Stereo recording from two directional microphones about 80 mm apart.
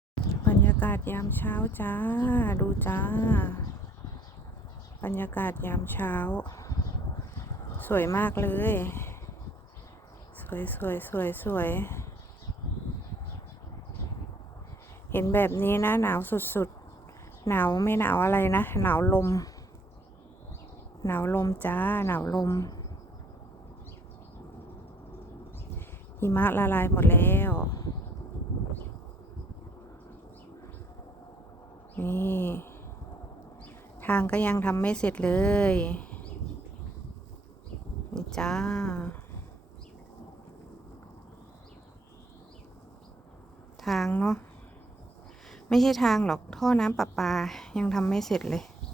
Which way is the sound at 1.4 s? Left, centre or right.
Left.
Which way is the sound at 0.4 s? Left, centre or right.
Centre.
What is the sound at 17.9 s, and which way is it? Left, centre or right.
Speech, left.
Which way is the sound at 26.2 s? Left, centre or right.
Left.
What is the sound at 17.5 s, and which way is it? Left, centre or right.
A woman's voice, left.